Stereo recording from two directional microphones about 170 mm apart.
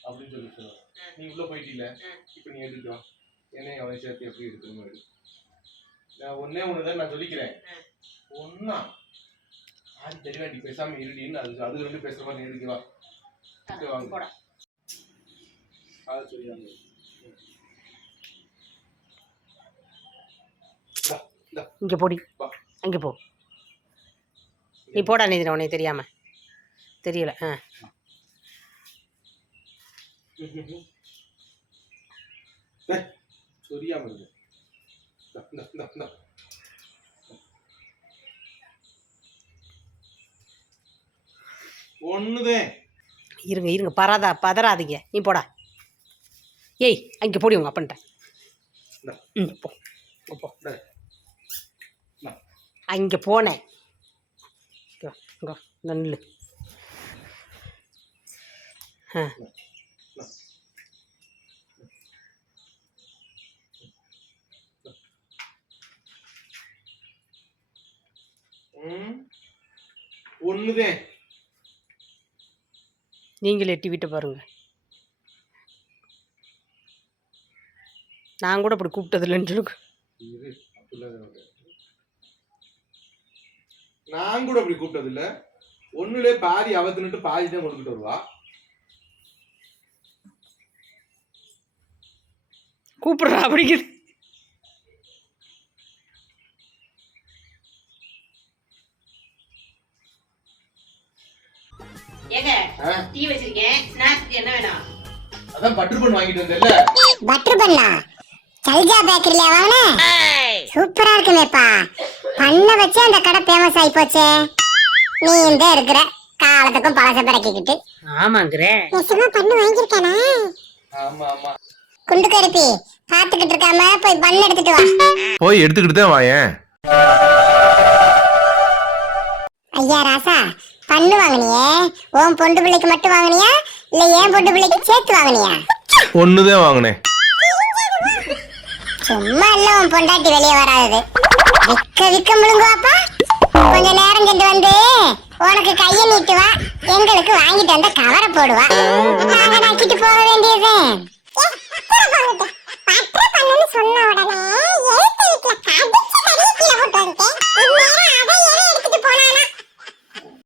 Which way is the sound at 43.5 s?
10° left (ahead or behind).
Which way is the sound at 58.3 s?
10° left (ahead or behind).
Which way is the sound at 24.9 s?
5° left (ahead or behind).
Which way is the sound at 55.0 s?
15° left (ahead or behind).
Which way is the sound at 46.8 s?
Centre (ahead or behind).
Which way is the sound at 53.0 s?
15° left (ahead or behind).